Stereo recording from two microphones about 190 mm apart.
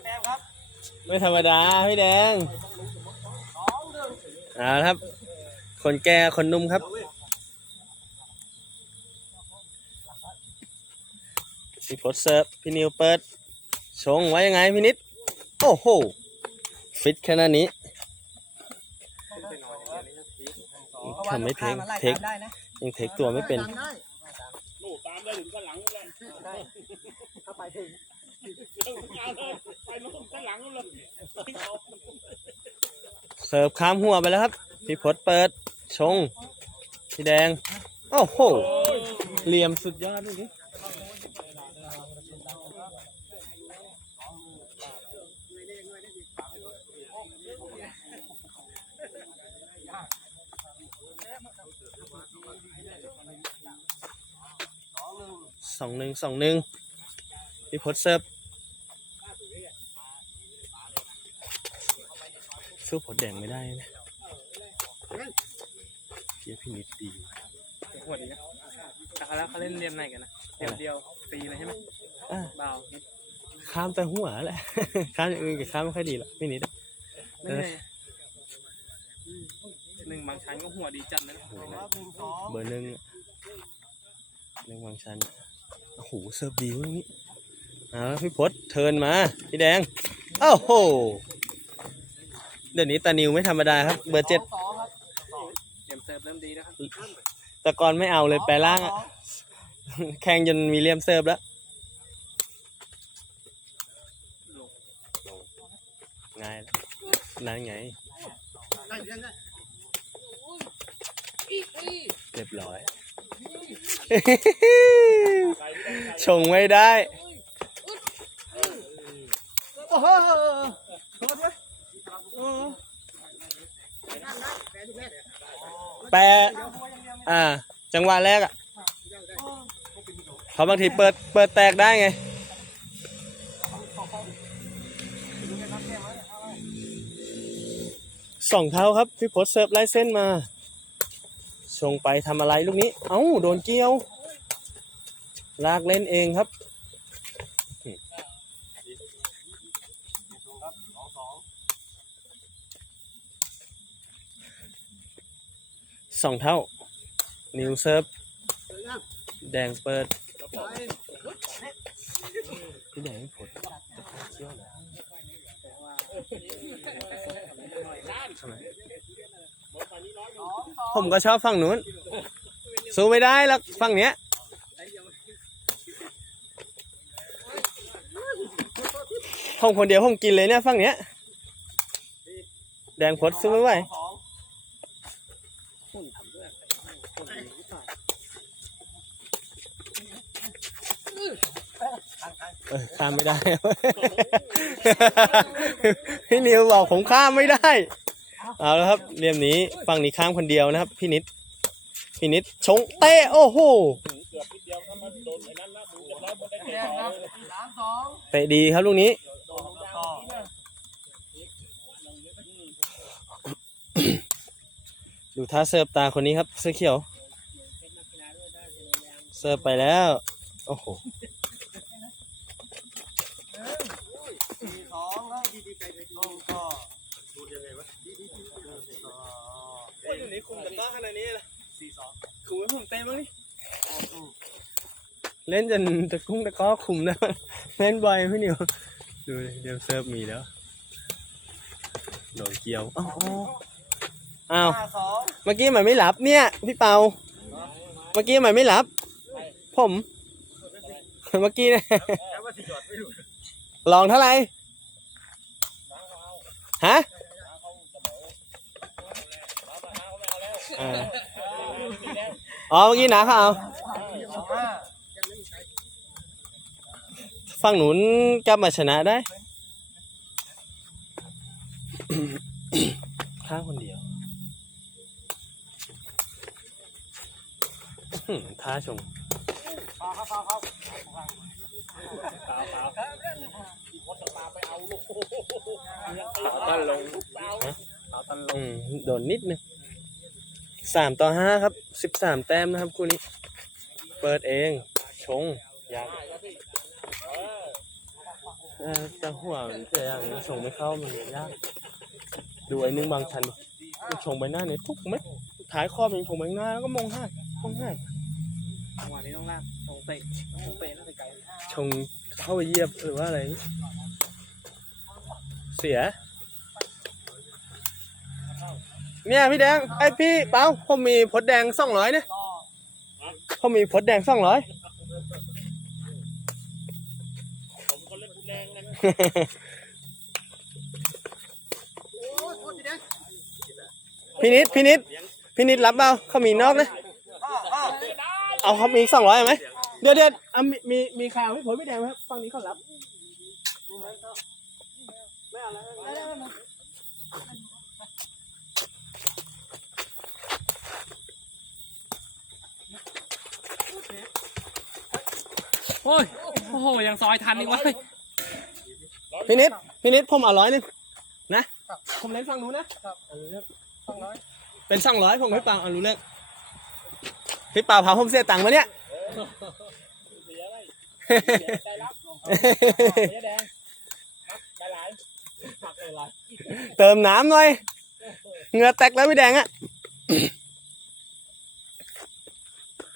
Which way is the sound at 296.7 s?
10° left (ahead or behind).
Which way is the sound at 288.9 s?
15° right (ahead or behind).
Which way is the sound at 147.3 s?
10° right (ahead or behind).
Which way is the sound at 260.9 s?
25° right (ahead or behind).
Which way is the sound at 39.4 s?
20° right (ahead or behind).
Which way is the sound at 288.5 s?
5° right (ahead or behind).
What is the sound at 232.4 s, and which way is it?
Speech, 50° right (ahead or behind).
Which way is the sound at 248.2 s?
5° right (ahead or behind).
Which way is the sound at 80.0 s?
60° left (ahead or behind).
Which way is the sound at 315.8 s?
5° left (ahead or behind).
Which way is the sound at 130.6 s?
Centre (ahead or behind).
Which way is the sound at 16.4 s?
Centre (ahead or behind).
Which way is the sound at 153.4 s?
25° left (ahead or behind).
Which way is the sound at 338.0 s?
30° right (ahead or behind).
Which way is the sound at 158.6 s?
Centre (ahead or behind).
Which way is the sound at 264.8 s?
Centre (ahead or behind).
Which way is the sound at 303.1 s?
20° left (ahead or behind).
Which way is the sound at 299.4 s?
5° left (ahead or behind).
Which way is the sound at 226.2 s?
65° right (ahead or behind).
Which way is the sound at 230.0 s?
45° right (ahead or behind).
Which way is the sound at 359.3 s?
20° right (ahead or behind).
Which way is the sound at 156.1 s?
5° left (ahead or behind).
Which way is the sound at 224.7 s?
20° right (ahead or behind).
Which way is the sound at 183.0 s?
10° right (ahead or behind).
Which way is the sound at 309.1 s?
55° left (ahead or behind).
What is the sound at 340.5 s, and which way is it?
Speech, 45° right (ahead or behind).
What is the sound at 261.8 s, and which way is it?
Snake, 5° left (ahead or behind).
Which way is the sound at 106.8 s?
10° left (ahead or behind).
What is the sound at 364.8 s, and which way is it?
Speech, 55° right (ahead or behind).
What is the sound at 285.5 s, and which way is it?
Speech, 10° left (ahead or behind).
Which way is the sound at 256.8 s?
5° right (ahead or behind).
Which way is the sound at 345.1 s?
20° right (ahead or behind).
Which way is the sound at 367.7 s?
Centre (ahead or behind).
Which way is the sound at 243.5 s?
45° left (ahead or behind).